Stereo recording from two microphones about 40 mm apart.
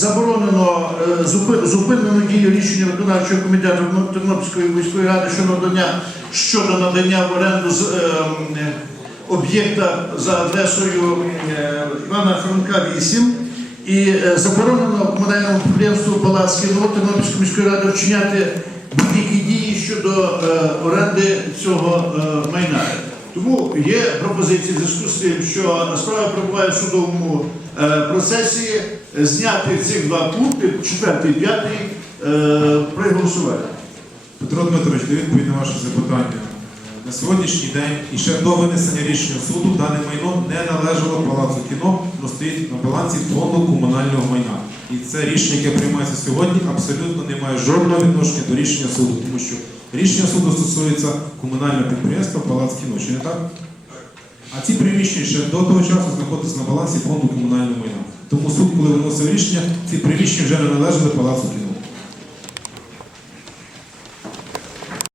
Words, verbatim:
Заборонено, зупинено дію рішення виконавчого комітету Тернопільської міської ради щодо надання, щодо надання в оренду з е, об'єкта за адресою е, Івана Франка, вісім. І е, заборонено комунальному підприємству Палац кіно Тернопільської міської ради вчиняти будь-які дії щодо е, оренди цього е, майна. Тому є пропозиції в зв'язку з тим, що справа перебуває в судовому е, процесі, зняти цих два пункти, четвертий і п'ятий, е, при голосуванні. Петро Дмитрович, для відповідь на ваше запитання. На сьогоднішній день і ще до винесення рішення суду дане майно не належало Палацу кіно, воно стоїть на балансі фонду комунального майна. І це рішення, яке приймається сьогодні, абсолютно не має жодного відношення до рішення суду, тому що рішення суду стосується комунального підприємства Палац кіно, чи не так? А ці приміщення ще до того часу знаходяться на балансі фонду комунального майна. Тому суд, коли виносив рішення, ці приміщення вже не належали Палацу кіно.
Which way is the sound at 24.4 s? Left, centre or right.
Right.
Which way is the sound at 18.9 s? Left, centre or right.
Centre.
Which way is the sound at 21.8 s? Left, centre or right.
Centre.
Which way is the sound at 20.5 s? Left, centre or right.
Centre.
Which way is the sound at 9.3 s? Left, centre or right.
Centre.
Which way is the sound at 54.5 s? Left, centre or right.
Centre.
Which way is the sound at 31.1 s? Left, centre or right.
Centre.